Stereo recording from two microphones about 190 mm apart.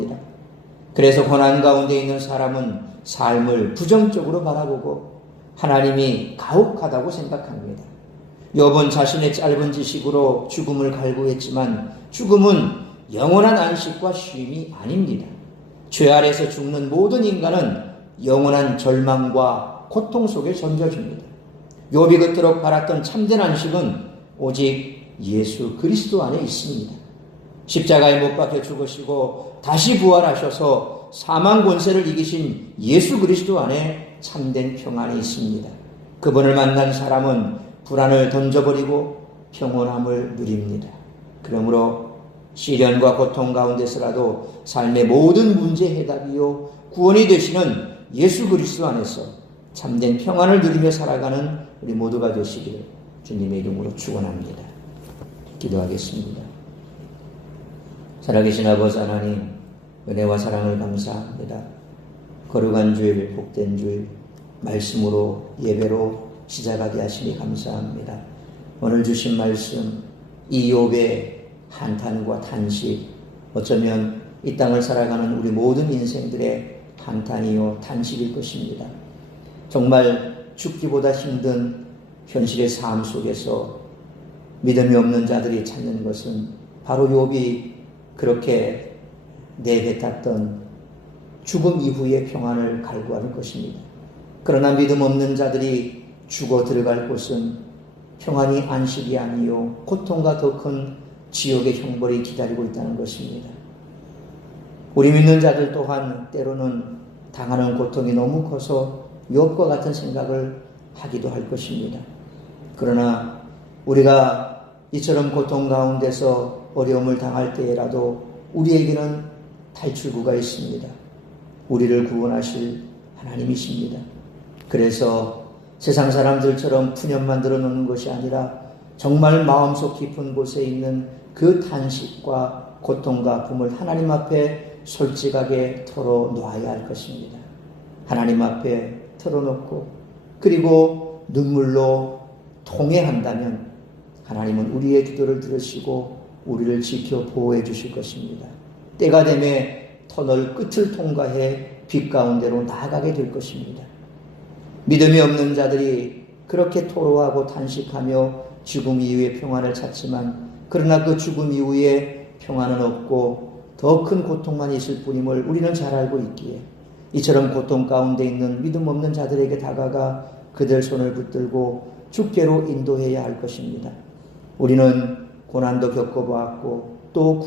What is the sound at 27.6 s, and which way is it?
A man's voice, 25° left (ahead or behind).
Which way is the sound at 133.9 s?
20° left (ahead or behind).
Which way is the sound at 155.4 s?
25° left (ahead or behind).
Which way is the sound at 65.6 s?
20° left (ahead or behind).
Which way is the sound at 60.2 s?
25° left (ahead or behind).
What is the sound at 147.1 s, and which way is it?
A man's voice, 30° left (ahead or behind).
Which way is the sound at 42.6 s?
25° left (ahead or behind).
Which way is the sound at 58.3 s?
20° left (ahead or behind).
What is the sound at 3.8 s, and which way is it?
A man's voice, 25° left (ahead or behind).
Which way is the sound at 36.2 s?
25° left (ahead or behind).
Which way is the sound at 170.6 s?
20° left (ahead or behind).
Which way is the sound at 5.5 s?
30° left (ahead or behind).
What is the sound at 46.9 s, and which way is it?
A man's voice, 25° left (ahead or behind).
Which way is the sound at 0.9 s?
25° left (ahead or behind).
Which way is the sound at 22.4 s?
25° left (ahead or behind).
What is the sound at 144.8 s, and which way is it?
A man's voice, 20° left (ahead or behind).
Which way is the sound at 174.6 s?
20° left (ahead or behind).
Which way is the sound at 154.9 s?
20° left (ahead or behind).